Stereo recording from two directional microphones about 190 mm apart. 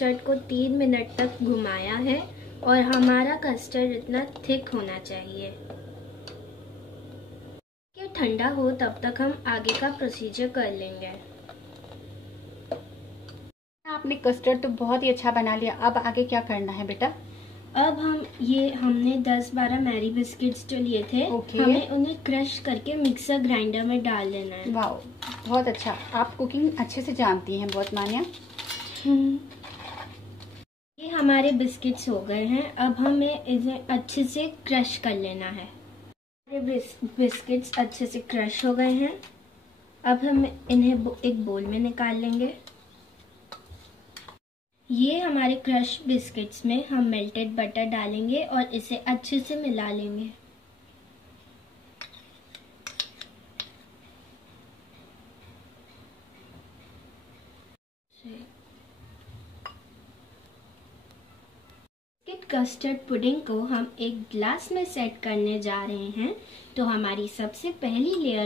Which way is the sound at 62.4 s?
30° left (ahead or behind).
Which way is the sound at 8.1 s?
50° left (ahead or behind).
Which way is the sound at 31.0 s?
35° left (ahead or behind).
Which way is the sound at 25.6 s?
15° left (ahead or behind).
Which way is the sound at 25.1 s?
Centre (ahead or behind).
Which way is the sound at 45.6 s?
35° left (ahead or behind).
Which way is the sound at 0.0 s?
50° left (ahead or behind).